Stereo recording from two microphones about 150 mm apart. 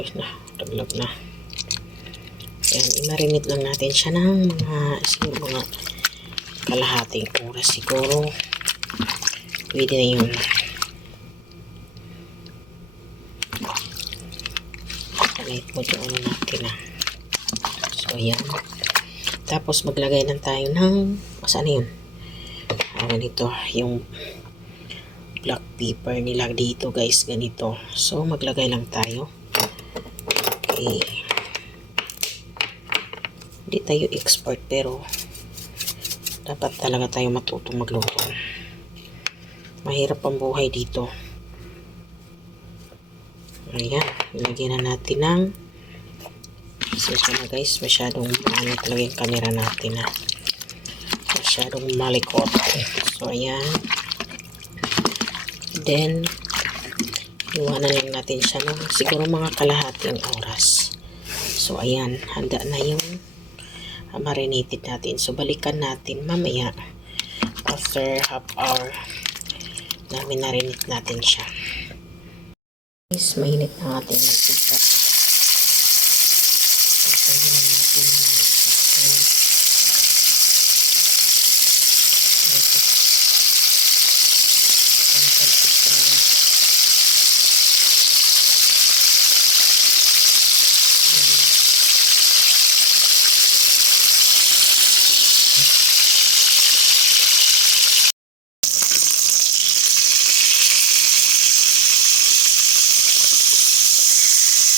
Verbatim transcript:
na, taglag na. Ayan, i-marinate lang natin siya ng mga, siguro mga kalahating oras siguro. Pwede na yun. Kalit mo yung ano natin na. So, ayan. Tapos, maglagay lang tayo ng, saan na yun? Ah, ganito, yung black pepper nila dito, guys, ganito. So, maglagay lang tayo. Okay. Hindi tayo expert, pero dapat talaga tayo matutong magluto. Mahirap ang buhay dito. Ayan, ilagyan na natin ng sisa na, guys, masyadong ano talaga yung camera natin na masyadong malikot. So, ayan. Then, iwanan lang natin siya ng siguro mga kalahating oras. So, ayan, handa na yung uh, marinated natin. So, balikan natin mamaya after half hour na minarinate natin siya. Guys, mainit na ating magpita. Pagkain na natin yung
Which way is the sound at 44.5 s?
5° right (ahead or behind).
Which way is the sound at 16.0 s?
5° right (ahead or behind).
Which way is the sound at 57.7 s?
5° left (ahead or behind).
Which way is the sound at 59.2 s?
Centre (ahead or behind).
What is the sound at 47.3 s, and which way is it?
Speech, 5° left (ahead or behind).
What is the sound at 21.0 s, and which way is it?
Speech, 5° left (ahead or behind).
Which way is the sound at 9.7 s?
5° right (ahead or behind).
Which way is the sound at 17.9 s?
20° right (ahead or behind).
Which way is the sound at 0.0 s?
Centre (ahead or behind).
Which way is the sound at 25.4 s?
Centre (ahead or behind).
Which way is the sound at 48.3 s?
15° right (ahead or behind).